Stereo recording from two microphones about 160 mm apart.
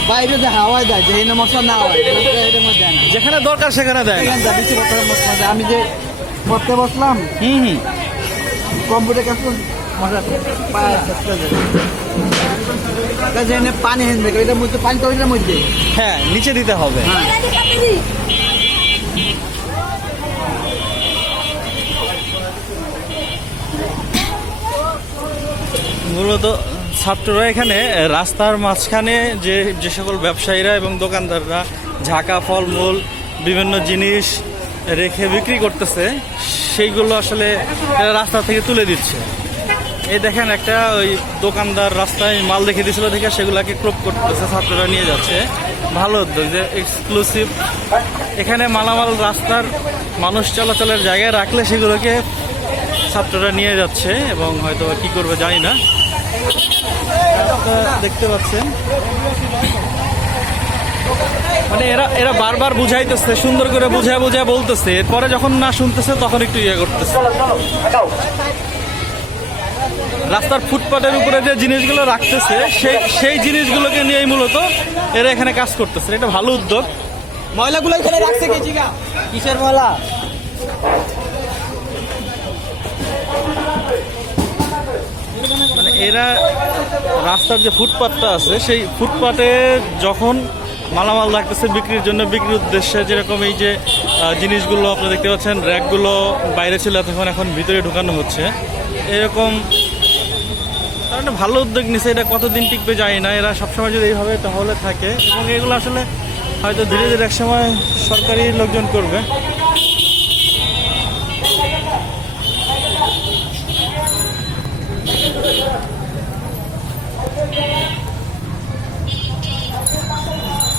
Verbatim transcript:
বাইরে যে হাওয়ায় দেয় যে এনে মশলা না হয় এটার মধ্যে দেয় না, যেখানে দরকার সেখানে দেয় না। বেশি মশলা দেয়। আমি যে পড়তে বসলাম হুম হুম কম্পিউটার কাজ মশলা এনে পানি হেন দেখে এটার মধ্যে পানি তো ওইটার মধ্যে হ্যাঁ নিচে দিতে হবে। মূলত ছাত্ররা এখানে রাস্তার মাঝখানে যে যে সকল ব্যবসায়ীরা এবং দোকানদাররা ঝাঁকা ফলমূল বিভিন্ন জিনিস রেখে বিক্রি করতেছে সেইগুলো আসলে রাস্তা থেকে তুলে দিচ্ছে। এই দেখেন একটা ওই দোকানদার রাস্তায় মাল রেখে দিয়েছিল দেখে সেগুলোকে ক্রপ করতেছে, ছাত্ররা নিয়ে যাচ্ছে। ভালো উদ্যোগ যে এক্সক্লুসিভ এখানে মালামাল রাস্তার মানুষ চলাচলের জায়গায় রাখলে সেগুলোকে ছাত্ররা নিয়ে যাচ্ছে এবং হয়তো কি করবে জানি না। দেখতে পাচ্ছেন মানে এরা এরা বারবার বুঝাইতেছে, সুন্দর করে বুঝায় বুঝায় বলতেছে, এরপরে যখন না শুনতেছে তখন একটু ইয়ে করতেছে। রাস্তার ফুটপাতের উপরে যে জিনিসগুলো রাখতেছে সেই সেই জিনিসগুলোকে নিয়েই মূলত এরা এখানে কাজ করতেছে। এটা ভালো উদ্যোগ। ময়লাগুলো এখানে রাখছে কি জিগা কিসের ময়লা? মানে এরা রাস্তার যে ফুটপাতটা আছে সেই ফুটপাতে যখন মালামাল রাখতেছে বিক্রির জন্য, বিক্রির উদ্দেশ্যে, যেরকম এই যে জিনিসগুলো আপনারা দেখতে পাচ্ছেন র্যাকগুলো বাইরে ছিল তখন এখন ভিতরে ঢুকানো হচ্ছে, এরকম একটা ভালো উদ্যোগ নিছে। এটা কতদিন টিকবে যায় না, এরা সবসময় যদি এইভাবে তাহলে থাকে এবং এগুলো আসলে হয়তো ধীরে ধীরে এক সময় সরকারি লোকজন করবে।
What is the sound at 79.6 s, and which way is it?
Speech, 25° left (ahead or behind).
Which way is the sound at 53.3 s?
5° right (ahead or behind).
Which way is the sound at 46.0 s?
15° right (ahead or behind).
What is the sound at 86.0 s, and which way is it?
Speech, centre (ahead or behind).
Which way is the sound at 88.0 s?
Centre (ahead or behind).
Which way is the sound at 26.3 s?
Centre (ahead or behind).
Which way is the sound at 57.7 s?
20° left (ahead or behind).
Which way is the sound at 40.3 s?
10° right (ahead or behind).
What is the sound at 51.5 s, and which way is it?
Speech, 20° right (ahead or behind).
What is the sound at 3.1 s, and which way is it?
Speech, 30° right (ahead or behind).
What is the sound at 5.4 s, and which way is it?
Speech, 10° right (ahead or behind).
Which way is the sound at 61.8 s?
10° left (ahead or behind).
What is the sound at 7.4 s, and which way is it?
Speech, 40° right (ahead or behind).